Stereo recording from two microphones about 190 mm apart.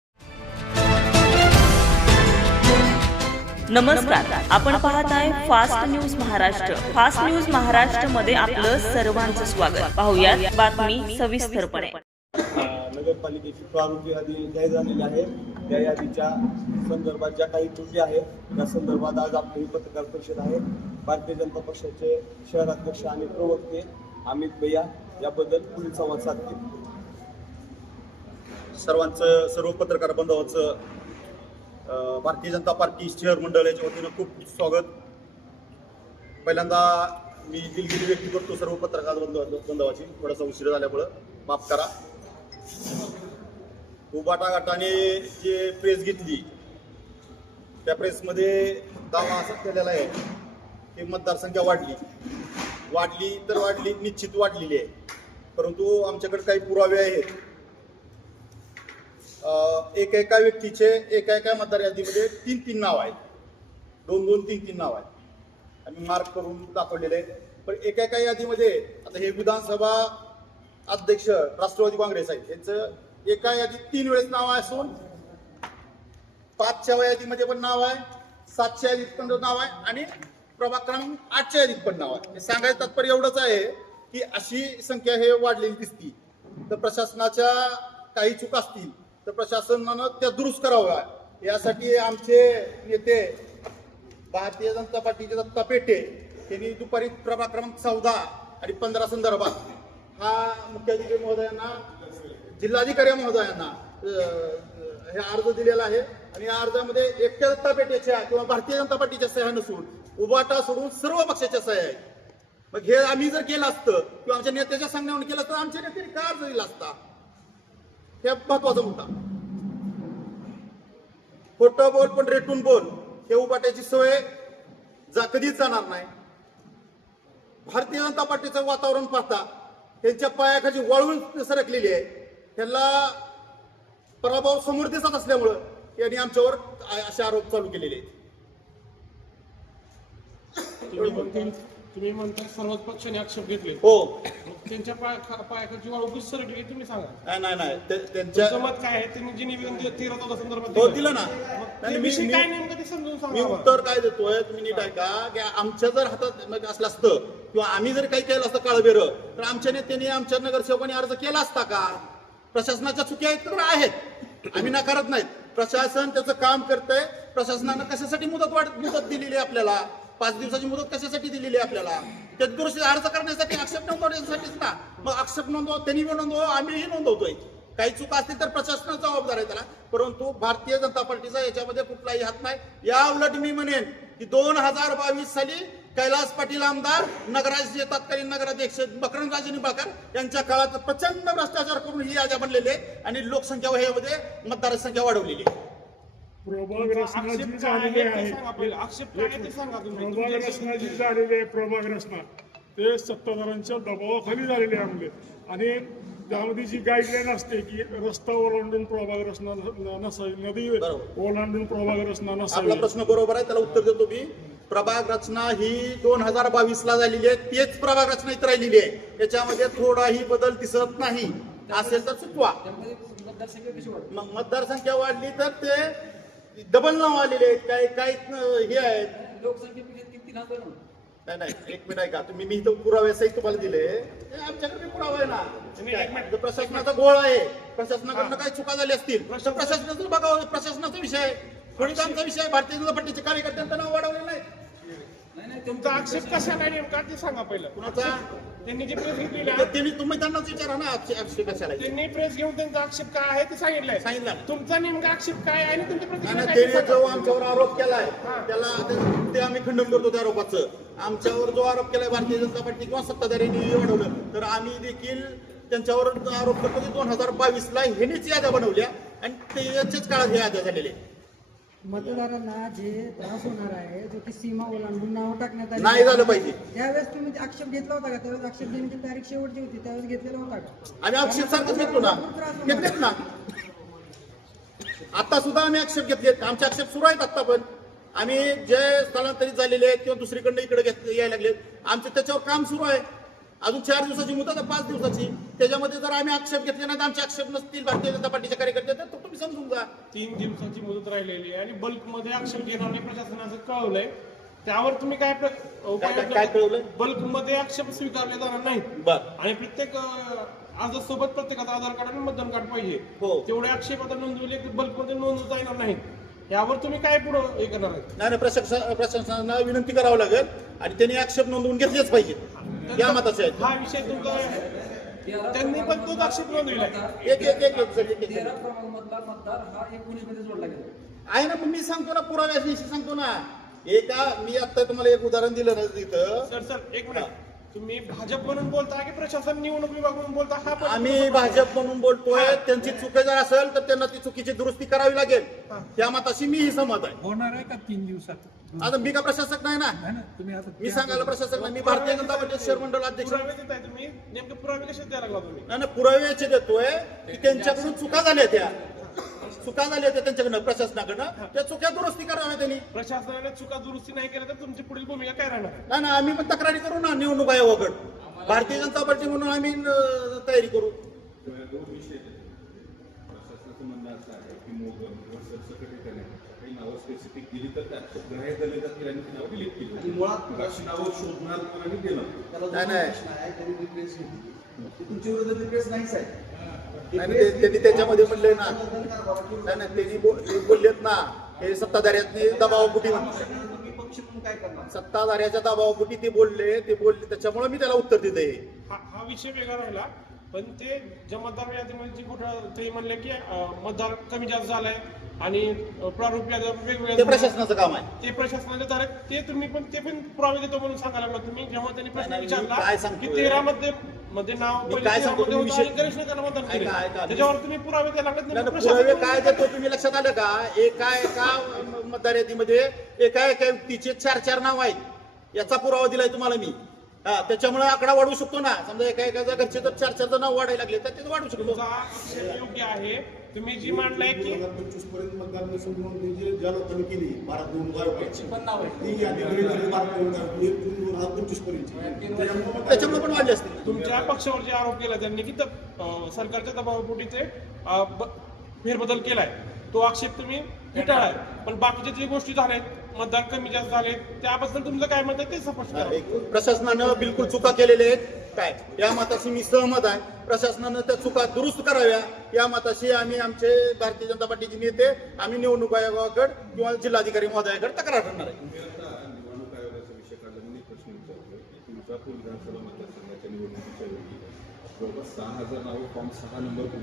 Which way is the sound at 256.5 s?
5° right (ahead or behind).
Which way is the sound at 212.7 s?
5° right (ahead or behind).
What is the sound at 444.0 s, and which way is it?
A man's voice, 25° left (ahead or behind).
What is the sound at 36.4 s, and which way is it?
A man's voice, 10° right (ahead or behind).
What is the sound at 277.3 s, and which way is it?
A man's voice, 45° right (ahead or behind).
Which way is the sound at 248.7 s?
30° left (ahead or behind).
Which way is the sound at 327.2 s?
10° right (ahead or behind).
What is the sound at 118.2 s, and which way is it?
A man's voice, 10° right (ahead or behind).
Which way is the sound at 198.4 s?
25° left (ahead or behind).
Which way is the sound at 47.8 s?
10° right (ahead or behind).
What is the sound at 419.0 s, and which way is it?
A man's voice, 5° right (ahead or behind).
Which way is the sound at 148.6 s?
25° left (ahead or behind).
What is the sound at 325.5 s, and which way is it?
A man's voice, 20° left (ahead or behind).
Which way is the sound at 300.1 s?
25° left (ahead or behind).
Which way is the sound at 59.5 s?
15° right (ahead or behind).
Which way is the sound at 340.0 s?
20° left (ahead or behind).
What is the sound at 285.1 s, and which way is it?
A man's voice, 5° right (ahead or behind).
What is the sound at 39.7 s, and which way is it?
A man's voice, 10° right (ahead or behind).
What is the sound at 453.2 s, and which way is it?
A man's voice, 30° left (ahead or behind).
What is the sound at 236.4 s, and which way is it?
A man's voice, 10° right (ahead or behind).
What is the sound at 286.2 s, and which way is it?
A man's voice, 10° right (ahead or behind).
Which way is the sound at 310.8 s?
25° left (ahead or behind).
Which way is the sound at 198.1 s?
40° left (ahead or behind).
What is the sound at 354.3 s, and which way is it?
Speech, 20° left (ahead or behind).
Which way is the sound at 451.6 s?
25° left (ahead or behind).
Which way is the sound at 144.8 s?
30° left (ahead or behind).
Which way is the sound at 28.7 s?
5° right (ahead or behind).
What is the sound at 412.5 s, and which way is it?
A man's voice, 30° left (ahead or behind).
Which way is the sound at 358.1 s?
5° right (ahead or behind).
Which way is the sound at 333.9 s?
10° right (ahead or behind).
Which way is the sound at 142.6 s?
30° left (ahead or behind).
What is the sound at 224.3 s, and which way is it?
A man's voice, 5° right (ahead or behind).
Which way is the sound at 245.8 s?
25° left (ahead or behind).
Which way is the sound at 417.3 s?
30° left (ahead or behind).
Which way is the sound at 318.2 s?
5° right (ahead or behind).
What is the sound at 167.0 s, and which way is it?
A man's voice, 5° right (ahead or behind).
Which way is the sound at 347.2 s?
55° right (ahead or behind).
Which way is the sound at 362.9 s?
25° left (ahead or behind).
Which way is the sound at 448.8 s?
25° left (ahead or behind).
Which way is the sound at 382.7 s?
10° right (ahead or behind).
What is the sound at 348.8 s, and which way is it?
A man's voice, 5° right (ahead or behind).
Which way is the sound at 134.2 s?
10° right (ahead or behind).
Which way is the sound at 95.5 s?
10° right (ahead or behind).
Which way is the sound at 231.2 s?
5° right (ahead or behind).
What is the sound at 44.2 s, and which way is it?
A man's voice, 10° right (ahead or behind).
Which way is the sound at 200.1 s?
45° left (ahead or behind).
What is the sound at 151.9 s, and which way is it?
A man's voice, 25° left (ahead or behind).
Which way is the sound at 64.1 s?
10° right (ahead or behind).